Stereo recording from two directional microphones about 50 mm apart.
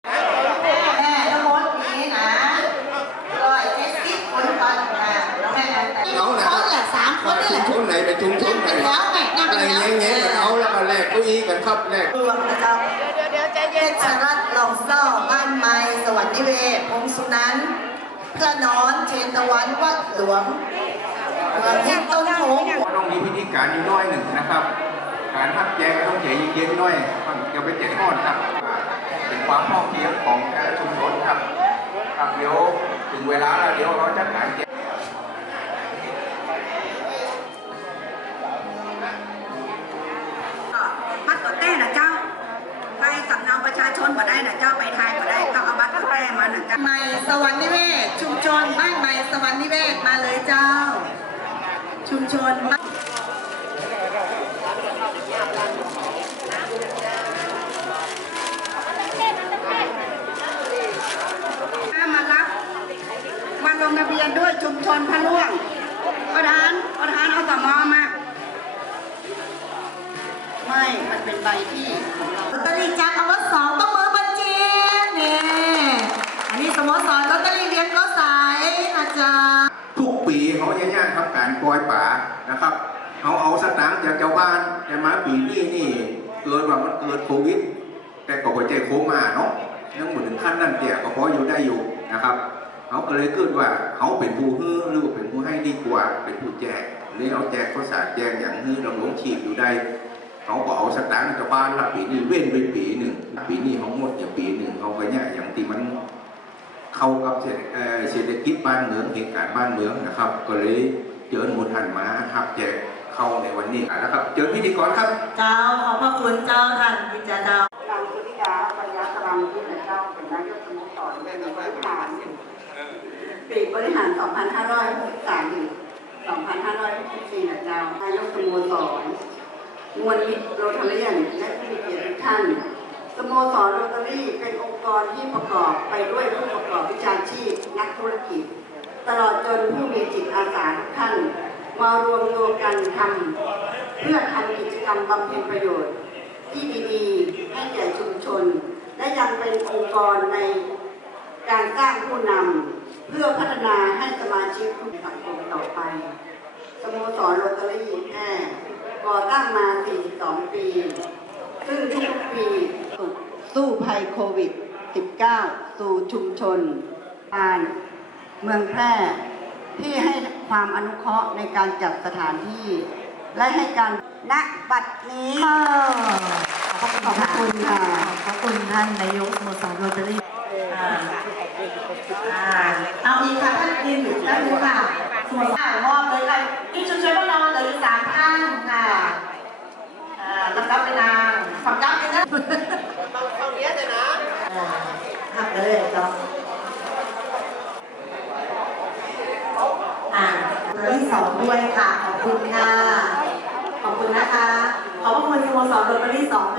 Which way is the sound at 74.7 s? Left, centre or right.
Right.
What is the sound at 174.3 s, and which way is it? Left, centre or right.
A woman's voice, centre.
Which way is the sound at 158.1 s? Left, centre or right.
Right.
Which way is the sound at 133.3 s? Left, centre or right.
Right.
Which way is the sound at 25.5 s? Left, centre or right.
Right.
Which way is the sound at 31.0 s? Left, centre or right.
Right.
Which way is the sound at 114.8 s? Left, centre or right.
Right.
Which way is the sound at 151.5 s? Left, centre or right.
Right.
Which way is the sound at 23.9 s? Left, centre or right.
Right.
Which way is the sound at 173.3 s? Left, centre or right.
Right.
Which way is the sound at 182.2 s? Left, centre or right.
Right.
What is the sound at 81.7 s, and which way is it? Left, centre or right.
A man's voice, right.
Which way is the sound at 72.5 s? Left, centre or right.
Right.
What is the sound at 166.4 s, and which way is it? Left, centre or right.
Speech, right.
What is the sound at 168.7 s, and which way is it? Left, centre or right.
A woman's voice, right.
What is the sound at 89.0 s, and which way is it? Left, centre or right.
A man's voice, right.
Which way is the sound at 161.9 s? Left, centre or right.
Right.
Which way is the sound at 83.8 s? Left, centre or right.
Right.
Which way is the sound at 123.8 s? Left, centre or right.
Right.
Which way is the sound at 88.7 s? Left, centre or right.
Right.